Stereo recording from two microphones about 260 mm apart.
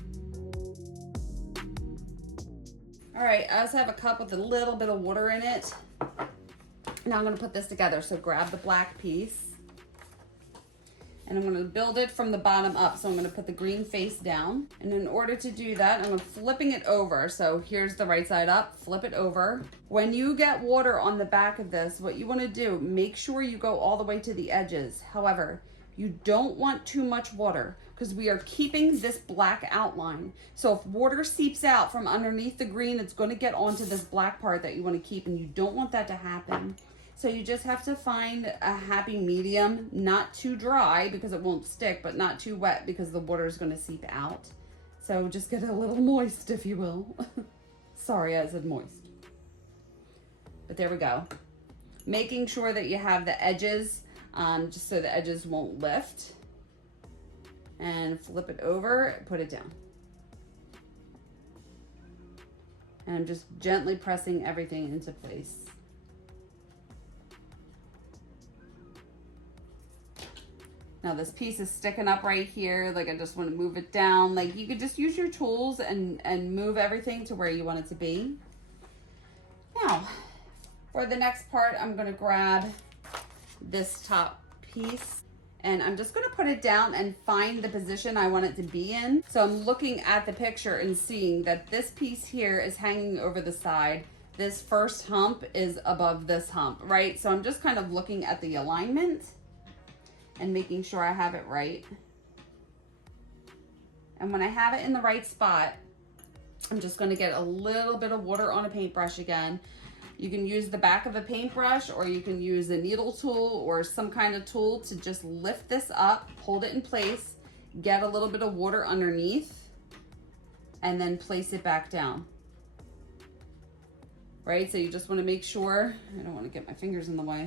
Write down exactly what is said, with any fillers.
All right, I also have a cup with a little bit of water in it. Now I'm gonna put this together. So grab the black piece and I'm gonna build it from the bottom up. So I'm gonna put the green face down. And in order to do that, I'm flipping it over. So here's the right side up, flip it over. When you get water on the back of this, what you wanna do, make sure you go all the way to the edges. However, you don't want too much water because we are keeping this black outline. So if water seeps out from underneath the green, it's going to get onto this black part that you want to keep, and you don't want that to happen. So you just have to find a happy medium, not too dry because it won't stick, but not too wet because the water is going to seep out. So just get a little moist, if you will. Sorry, I said moist. But there we go. Making sure that you have the edges Um, just so the edges won't lift, and flip it over, put it down. And I'm just gently pressing everything into place. Now this piece is sticking up right here, like I just want to move it down. Like you could just use your tools and, and move everything to where you want it to be. Now, for the next part, I'm gonna grab this top piece and I'm just going to put it down and find the position I want it to be in. So I'm looking at the picture and seeing that this piece here is hanging over the side. This first hump is above this hump, right? So I'm just kind of looking at the alignment and making sure I have it right. And when I have it in the right spot, I'm just going to get a little bit of water on a paintbrush again. You can use the back of a paintbrush, or you can use a needle tool or some kind of tool to just lift this up, hold it in place, get a little bit of water underneath, and then place it back down. Right? So you just want to make sure, I don't want to get my fingers in the way.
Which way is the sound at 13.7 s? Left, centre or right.
Right.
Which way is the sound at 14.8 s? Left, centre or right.
Centre.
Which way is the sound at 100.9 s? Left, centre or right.
Centre.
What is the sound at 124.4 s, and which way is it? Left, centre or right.
Speech, centre.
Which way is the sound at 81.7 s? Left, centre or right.
Centre.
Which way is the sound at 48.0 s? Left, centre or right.
Centre.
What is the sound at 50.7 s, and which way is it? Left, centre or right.
A woman's voice, centre.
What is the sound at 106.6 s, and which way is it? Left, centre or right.
A woman's voice, right.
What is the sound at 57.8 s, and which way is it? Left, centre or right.
A woman's voice, centre.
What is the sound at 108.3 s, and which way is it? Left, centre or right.
Speech, centre.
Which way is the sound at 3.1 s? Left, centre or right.
Right.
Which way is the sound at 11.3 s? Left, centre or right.
Centre.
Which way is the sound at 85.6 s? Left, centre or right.
Centre.